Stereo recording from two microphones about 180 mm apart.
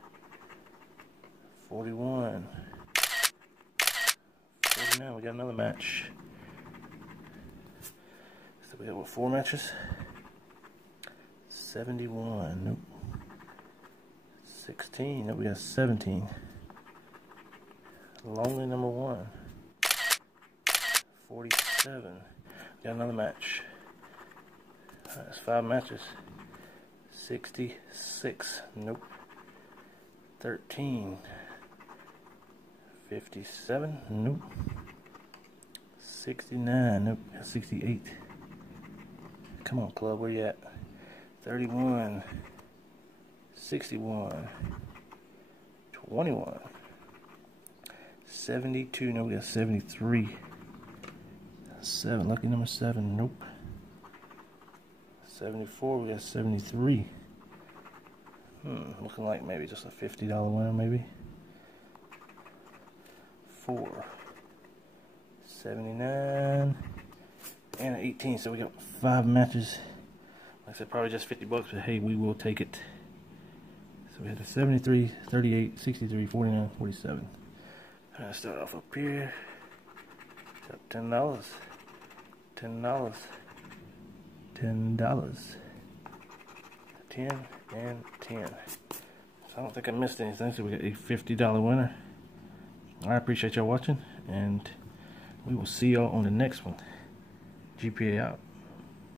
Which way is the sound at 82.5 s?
15° right (ahead or behind).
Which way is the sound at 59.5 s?
20° right (ahead or behind).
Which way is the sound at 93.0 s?
5° right (ahead or behind).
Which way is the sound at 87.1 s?
10° right (ahead or behind).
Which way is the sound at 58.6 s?
15° right (ahead or behind).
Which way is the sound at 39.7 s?
20° right (ahead or behind).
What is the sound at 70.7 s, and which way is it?
Speech, 10° right (ahead or behind).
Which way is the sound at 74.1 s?
10° right (ahead or behind).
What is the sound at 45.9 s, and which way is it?
Speech, 15° right (ahead or behind).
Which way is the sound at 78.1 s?
5° right (ahead or behind).